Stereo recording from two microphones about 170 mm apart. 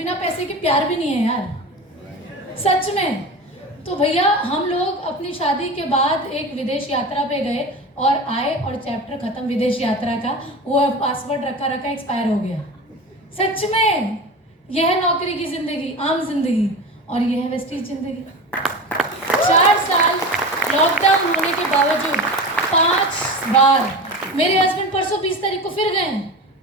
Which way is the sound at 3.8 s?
35° left (ahead or behind).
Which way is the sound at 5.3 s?
35° left (ahead or behind).